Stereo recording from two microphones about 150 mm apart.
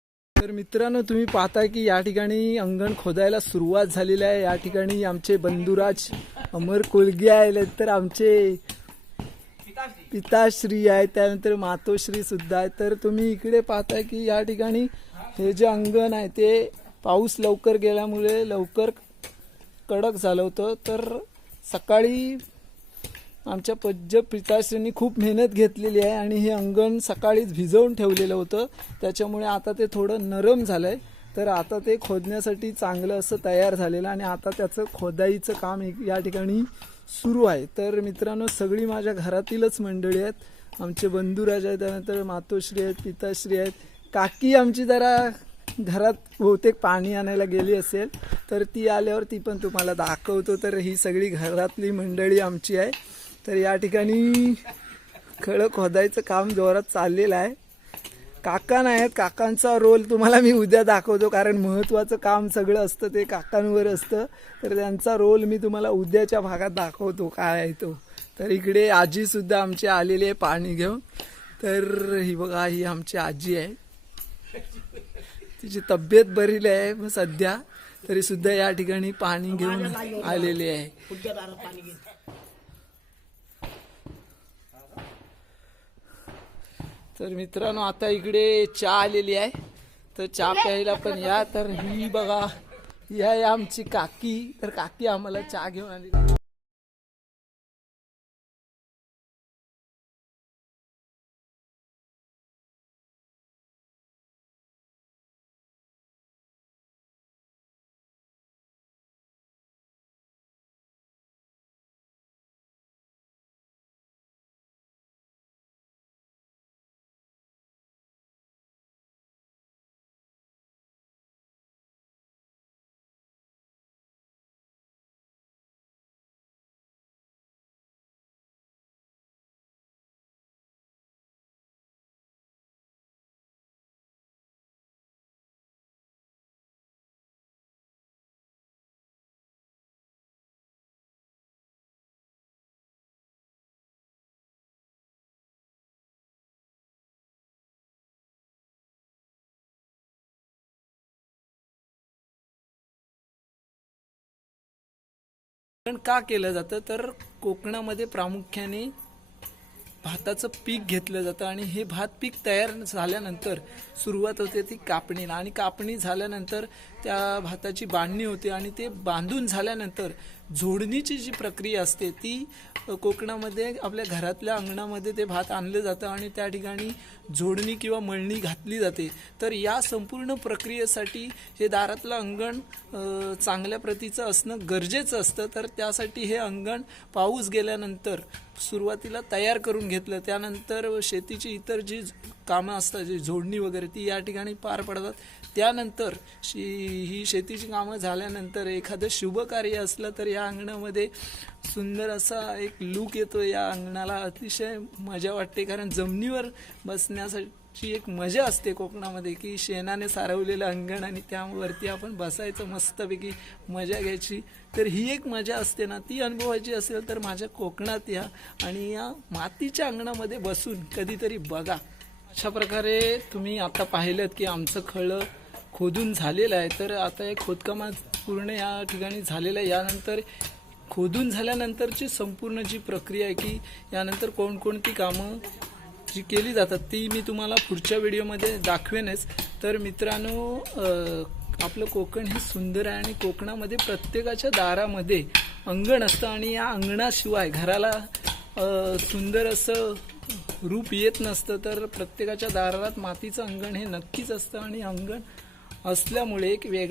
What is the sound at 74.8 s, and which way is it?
Chuckle, 70° left (ahead or behind).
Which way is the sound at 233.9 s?
Centre (ahead or behind).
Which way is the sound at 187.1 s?
Centre (ahead or behind).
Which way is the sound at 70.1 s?
Centre (ahead or behind).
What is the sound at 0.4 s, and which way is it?
Speech, 5° left (ahead or behind).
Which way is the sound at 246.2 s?
10° left (ahead or behind).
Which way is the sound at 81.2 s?
10° left (ahead or behind).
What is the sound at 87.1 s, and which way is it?
Speech, 5° right (ahead or behind).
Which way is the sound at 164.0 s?
10° left (ahead or behind).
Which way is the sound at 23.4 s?
5° left (ahead or behind).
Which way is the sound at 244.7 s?
5° left (ahead or behind).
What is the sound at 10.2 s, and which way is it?
Speech, centre (ahead or behind).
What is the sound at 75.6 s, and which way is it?
Speech, centre (ahead or behind).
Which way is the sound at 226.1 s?
5° left (ahead or behind).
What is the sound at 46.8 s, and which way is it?
Speech, 10° left (ahead or behind).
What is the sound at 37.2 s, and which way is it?
Speech, 5° left (ahead or behind).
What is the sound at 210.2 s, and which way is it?
A man's voice, 5° left (ahead or behind).